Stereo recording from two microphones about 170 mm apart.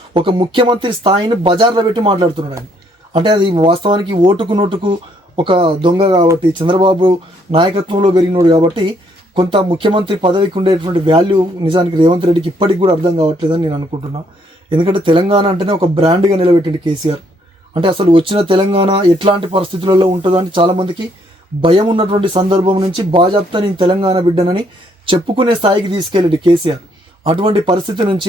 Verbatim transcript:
ఒక ముఖ్యమంత్రి స్థాయిని బజార్లో పెట్టి మాట్లాడుతున్నాడు ఆయన. అంటే అది వాస్తవానికి ఓటుకు నోటుకు ఒక దొంగ కాబట్టి, చంద్రబాబు నాయకత్వంలో పెరిగినోడు కాబట్టి కొంత ముఖ్యమంత్రి పదవికి ఉండేటువంటి వాల్యూ నిజానికి రేవంత్ రెడ్డికి ఇప్పటికి కూడా అర్థం కావట్లేదని నేను అనుకుంటున్నా. ఎందుకంటే తెలంగాణ అంటేనే ఒక బ్రాండ్గా నిలబెట్టింది కేసీఆర్. అంటే అసలు వచ్చిన తెలంగాణ ఎట్లాంటి పరిస్థితులలో ఉంటుందో అని చాలామందికి భయం ఉన్నటువంటి సందర్భం నుంచి బాజాప్తా నేను తెలంగాణ బిడ్డనని చెప్పుకునే స్థాయికి తీసుకెళ్ళింది కేసీఆర్. అటువంటి పరిస్థితి నుంచి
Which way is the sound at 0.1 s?
30° right (ahead or behind).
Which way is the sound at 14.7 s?
30° right (ahead or behind).